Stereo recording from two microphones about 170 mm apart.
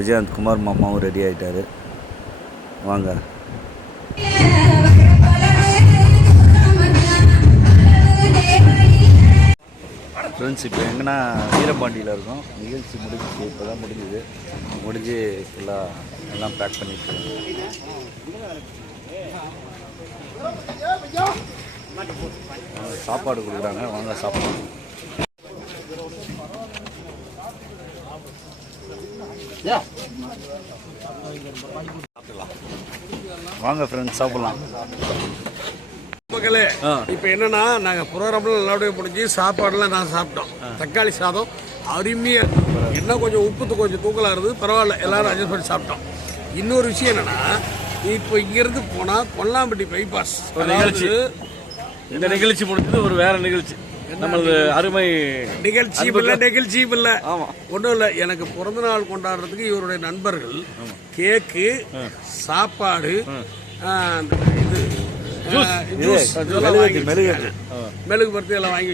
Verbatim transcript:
விஜயகாந்த் குமார் மாமாவும் ரெடி ஆகிட்டார். வாங்க. ஃப்ரெண்ட்ஸ் இப்போ எங்கன்னா வீரபாண்டியில் இருக்கோம். நிகழ்ச்சி முடிஞ்சிச்சு, இப்போ தான் முடிஞ்சுது. முடிஞ்சு ஃபுல்லாக எல்லாம் பேக் பண்ணிட்டு சாப்பாடு கொடுக்குறாங்க. வாங்க சாப்பாடு. வாங்க ஃப்ரெண்ட்ஸ் சாப்பிடலாம். மக்களே இப்போ என்னன்னா நாங்கள் ப்ரோக்ராம்லாம் நல்லபடியாக முடிஞ்சு சாப்பாடுலாம் நான் சாப்பிட்டோம். தக்காளி சாதம் அருமையாக, என்ன கொஞ்சம் உப்புத்து கொஞ்சம் தூக்கலாக இருந்தது, பரவாயில்ல, எல்லாரும் அட்ஜஸ்ட் பண்ணி சாப்பிட்டோம். இன்னொரு விஷயம் என்னன்னா, இப்போ இங்கேருந்து போனால் கொல்லாம்பட்டி பைபாஸ் நிகழ்ச்சி, இந்த நிகழ்ச்சி முடிஞ்சது ஒரு வேற நிகழ்ச்சி, நம்மளது அருமை நிகழ்ச்சி இல்லை நிகழ்ச்சி இல்லை ஒன்றும் இல்லை. எனக்கு பிறந்த நாள் கொண்டாடுறதுக்கு இவருடைய நண்பர்கள் கேக்கு, சாப்பாடு, இது மெழுகு பருத்தி எல்லாம் வாங்கி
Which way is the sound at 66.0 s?
15° right (ahead or behind).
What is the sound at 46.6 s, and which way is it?
Speech, 20° left (ahead or behind).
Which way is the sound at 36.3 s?
20° left (ahead or behind).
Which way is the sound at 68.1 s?
15° left (ahead or behind).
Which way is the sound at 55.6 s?
20° left (ahead or behind).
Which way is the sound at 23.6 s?
5° right (ahead or behind).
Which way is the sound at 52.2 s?
Centre (ahead or behind).